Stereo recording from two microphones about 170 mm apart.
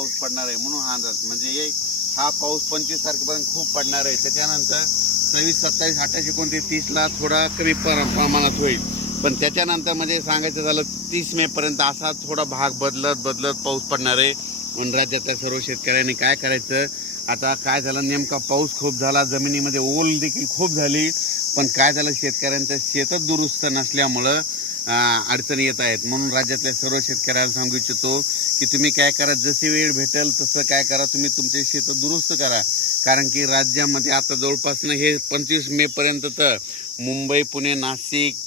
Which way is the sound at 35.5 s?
55° right (ahead or behind).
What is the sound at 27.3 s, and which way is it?
Cricket, 85° right.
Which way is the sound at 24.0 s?
90° right.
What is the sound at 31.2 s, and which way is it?
Speech, 65° right (ahead or behind).